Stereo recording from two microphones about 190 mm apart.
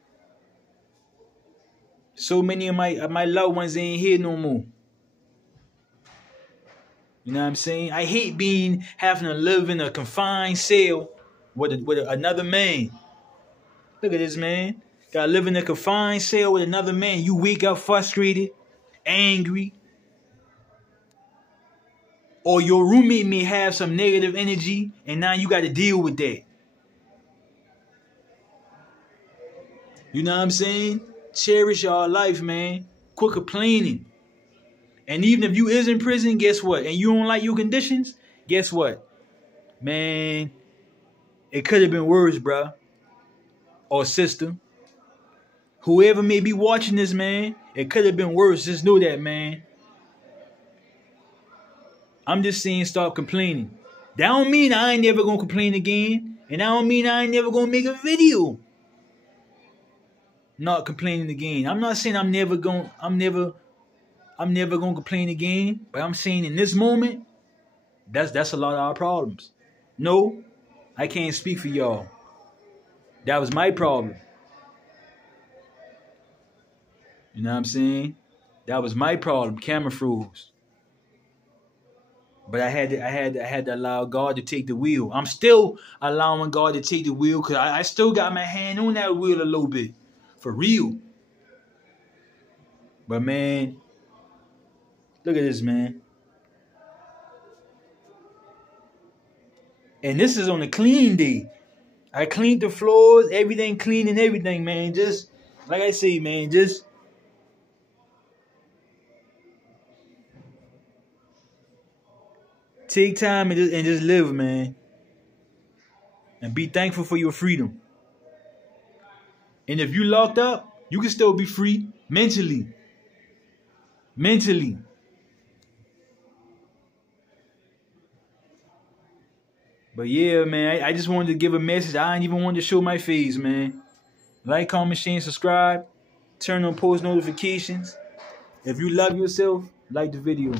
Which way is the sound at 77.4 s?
10° left (ahead or behind).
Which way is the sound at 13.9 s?
5° left (ahead or behind).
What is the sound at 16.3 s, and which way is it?
A man's voice, 20° left (ahead or behind).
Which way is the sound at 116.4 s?
5° right (ahead or behind).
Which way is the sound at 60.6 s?
Centre (ahead or behind).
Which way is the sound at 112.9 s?
5° right (ahead or behind).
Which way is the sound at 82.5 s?
Centre (ahead or behind).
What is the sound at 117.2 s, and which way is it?
Speech, centre (ahead or behind).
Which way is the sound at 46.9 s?
Centre (ahead or behind).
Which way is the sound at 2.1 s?
5° right (ahead or behind).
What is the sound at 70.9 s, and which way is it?
A man's voice, centre (ahead or behind).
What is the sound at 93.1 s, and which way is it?
Speech, centre (ahead or behind).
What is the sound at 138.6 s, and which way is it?
A man's voice, 25° left (ahead or behind).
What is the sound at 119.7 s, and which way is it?
Speech, 5° left (ahead or behind).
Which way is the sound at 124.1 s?
10° left (ahead or behind).